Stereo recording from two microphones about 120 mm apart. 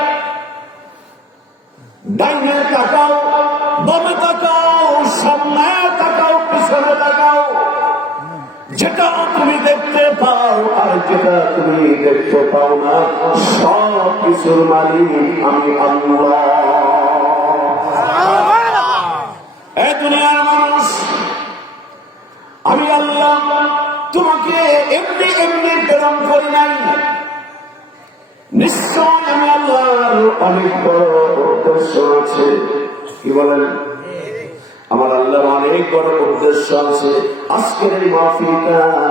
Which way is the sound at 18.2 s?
Centre (ahead or behind).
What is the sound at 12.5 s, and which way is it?
A man's voice, 25° right (ahead or behind).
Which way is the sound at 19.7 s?
30° right (ahead or behind).